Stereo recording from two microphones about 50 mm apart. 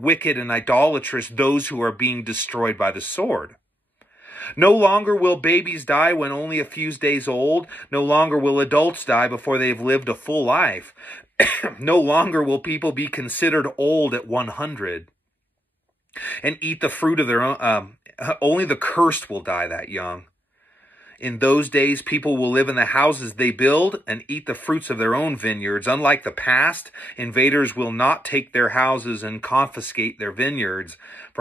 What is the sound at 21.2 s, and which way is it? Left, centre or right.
Speech, left.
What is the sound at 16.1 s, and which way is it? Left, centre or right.
Speech, left.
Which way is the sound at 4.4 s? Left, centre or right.
Left.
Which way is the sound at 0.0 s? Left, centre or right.
Left.